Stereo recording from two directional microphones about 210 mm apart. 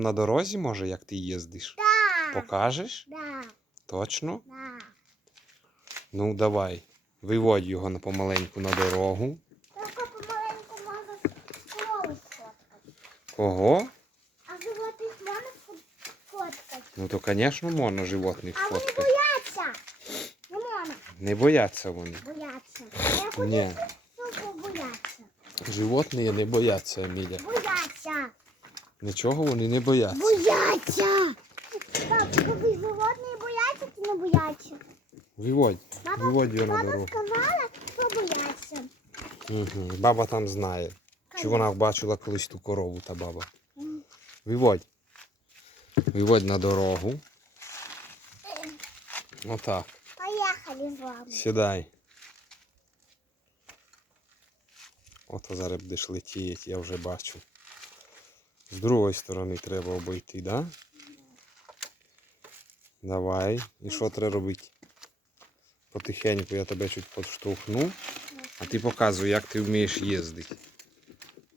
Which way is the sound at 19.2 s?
10° left (ahead or behind).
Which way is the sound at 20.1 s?
5° left (ahead or behind).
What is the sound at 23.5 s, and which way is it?
Speech, 20° left (ahead or behind).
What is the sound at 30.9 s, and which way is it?
Speech, 20° right (ahead or behind).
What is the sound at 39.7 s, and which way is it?
Speech, 15° left (ahead or behind).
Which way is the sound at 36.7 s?
25° left (ahead or behind).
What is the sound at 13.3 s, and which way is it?
Speech, 5° left (ahead or behind).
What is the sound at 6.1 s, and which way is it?
Speech, centre (ahead or behind).